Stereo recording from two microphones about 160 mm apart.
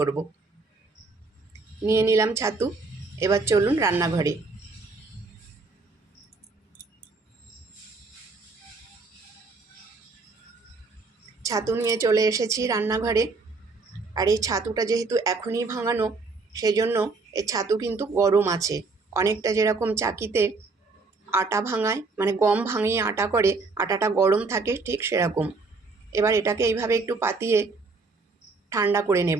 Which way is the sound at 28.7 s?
15° right (ahead or behind).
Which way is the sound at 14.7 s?
20° right (ahead or behind).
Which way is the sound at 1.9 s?
15° right (ahead or behind).